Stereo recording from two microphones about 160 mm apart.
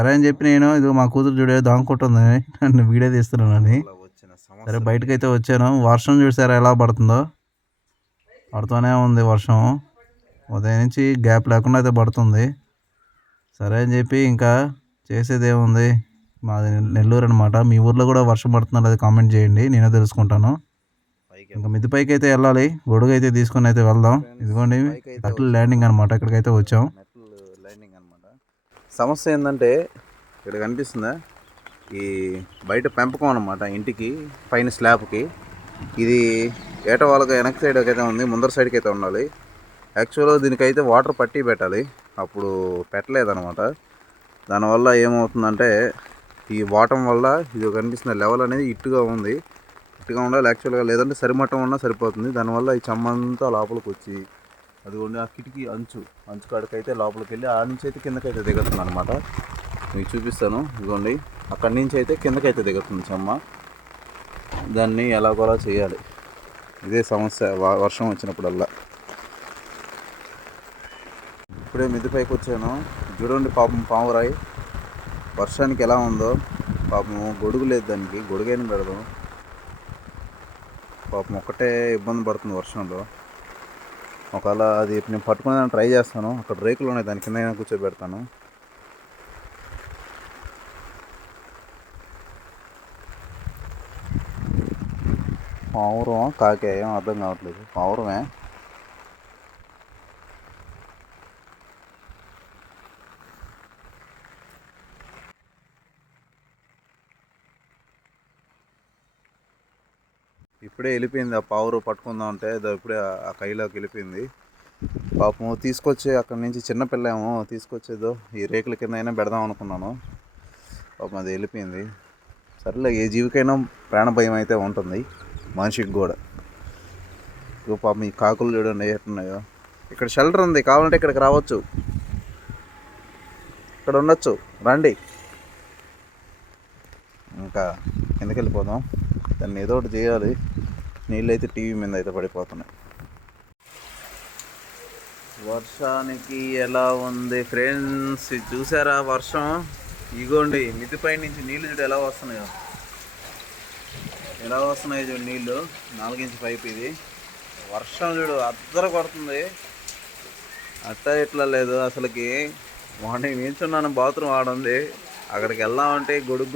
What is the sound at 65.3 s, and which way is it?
Speech, 20° right (ahead or behind).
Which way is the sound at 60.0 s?
30° right (ahead or behind).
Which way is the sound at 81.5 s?
15° left (ahead or behind).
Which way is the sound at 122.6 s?
5° right (ahead or behind).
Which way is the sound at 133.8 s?
Centre (ahead or behind).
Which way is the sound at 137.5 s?
10° left (ahead or behind).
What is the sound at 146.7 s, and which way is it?
Speech, 5° right (ahead or behind).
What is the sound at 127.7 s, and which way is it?
Speech, 10° left (ahead or behind).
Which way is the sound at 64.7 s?
40° right (ahead or behind).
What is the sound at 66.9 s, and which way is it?
Speech, 10° left (ahead or behind).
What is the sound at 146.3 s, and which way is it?
Speech, 10° left (ahead or behind).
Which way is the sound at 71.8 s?
15° left (ahead or behind).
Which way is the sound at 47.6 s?
5° right (ahead or behind).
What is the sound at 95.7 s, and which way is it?
Speech, 30° left (ahead or behind).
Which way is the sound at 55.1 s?
25° right (ahead or behind).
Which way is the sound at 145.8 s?
30° left (ahead or behind).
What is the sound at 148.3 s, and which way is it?
Speech, centre (ahead or behind).